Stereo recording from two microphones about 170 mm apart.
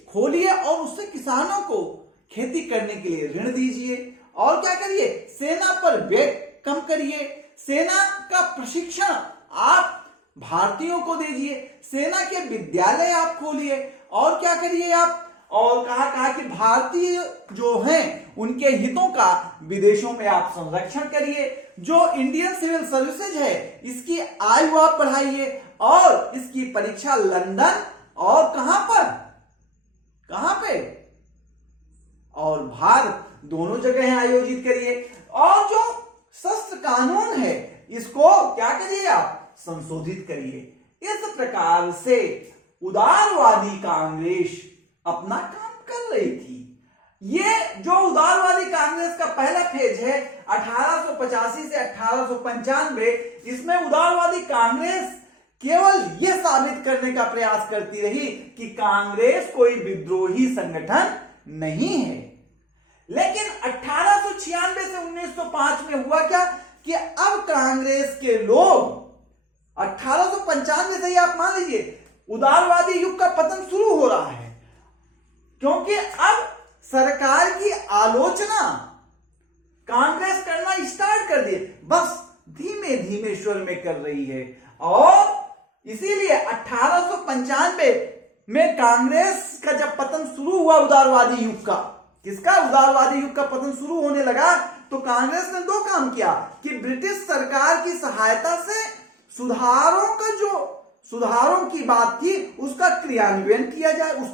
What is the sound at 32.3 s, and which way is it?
Speech, 30° right (ahead or behind).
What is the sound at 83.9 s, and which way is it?
A man's voice, 20° right (ahead or behind).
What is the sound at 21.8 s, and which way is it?
A man's voice, 40° right (ahead or behind).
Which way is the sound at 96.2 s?
20° right (ahead or behind).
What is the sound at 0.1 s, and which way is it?
Speech, 35° right (ahead or behind).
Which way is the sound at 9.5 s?
35° right (ahead or behind).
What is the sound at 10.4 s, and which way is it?
Speech, 35° right (ahead or behind).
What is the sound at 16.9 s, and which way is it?
Speech, 30° right (ahead or behind).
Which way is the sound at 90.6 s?
30° right (ahead or behind).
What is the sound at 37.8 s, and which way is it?
Speech, 25° right (ahead or behind).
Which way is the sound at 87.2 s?
Centre (ahead or behind).